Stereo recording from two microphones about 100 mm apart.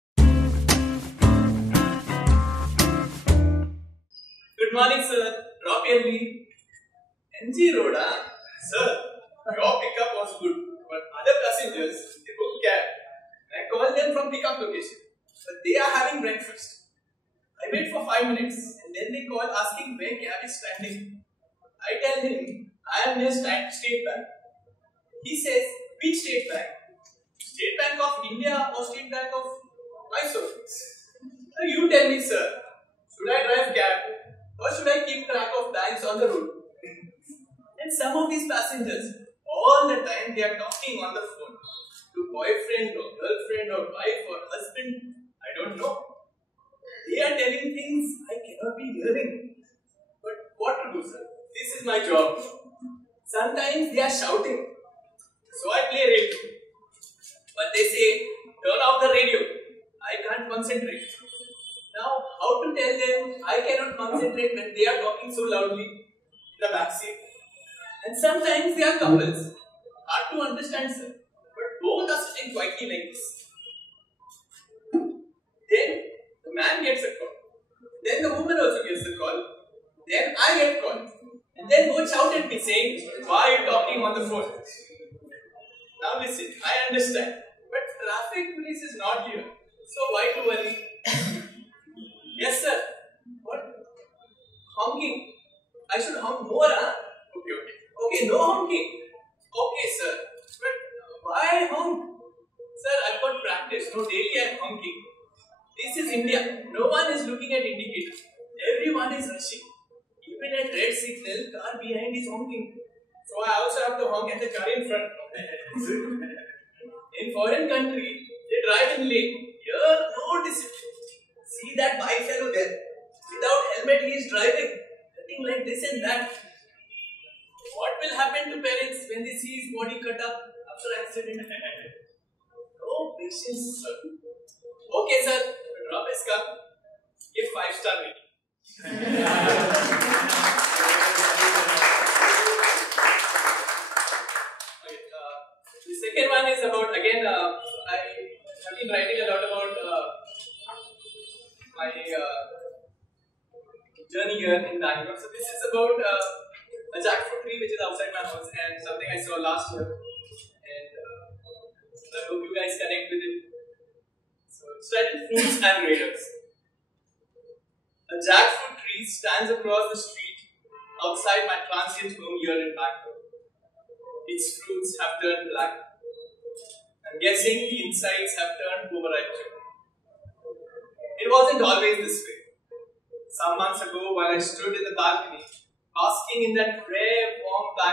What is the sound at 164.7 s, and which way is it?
A man's voice, 10° right (ahead or behind).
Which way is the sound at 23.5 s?
Centre (ahead or behind).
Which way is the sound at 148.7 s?
5° right (ahead or behind).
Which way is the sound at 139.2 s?
20° right (ahead or behind).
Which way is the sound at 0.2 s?
Centre (ahead or behind).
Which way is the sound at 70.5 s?
Centre (ahead or behind).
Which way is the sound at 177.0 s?
5° right (ahead or behind).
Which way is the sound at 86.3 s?
Centre (ahead or behind).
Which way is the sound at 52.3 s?
15° right (ahead or behind).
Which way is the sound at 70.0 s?
5° right (ahead or behind).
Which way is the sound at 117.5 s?
5° right (ahead or behind).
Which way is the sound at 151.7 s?
5° right (ahead or behind).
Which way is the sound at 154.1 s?
5° right (ahead or behind).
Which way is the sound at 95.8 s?
5° right (ahead or behind).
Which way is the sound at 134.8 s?
5° right (ahead or behind).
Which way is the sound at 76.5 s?
Centre (ahead or behind).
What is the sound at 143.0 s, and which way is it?
Applause, 25° left (ahead or behind).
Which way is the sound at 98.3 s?
Centre (ahead or behind).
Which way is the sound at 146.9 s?
Centre (ahead or behind).